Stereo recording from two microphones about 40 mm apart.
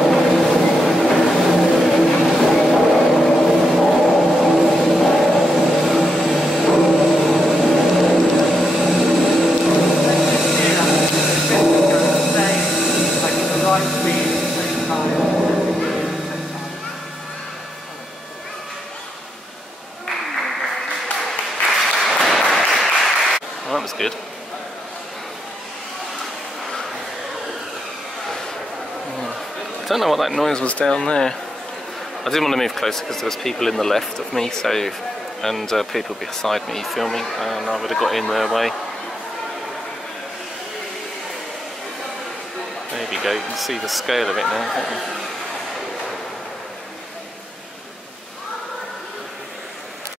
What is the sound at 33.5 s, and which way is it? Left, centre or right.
Speech, centre.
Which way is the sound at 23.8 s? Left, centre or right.
Centre.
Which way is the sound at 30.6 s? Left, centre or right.
Left.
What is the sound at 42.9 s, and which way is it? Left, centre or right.
Speech, centre.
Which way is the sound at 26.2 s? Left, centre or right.
Centre.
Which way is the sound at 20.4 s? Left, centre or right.
Centre.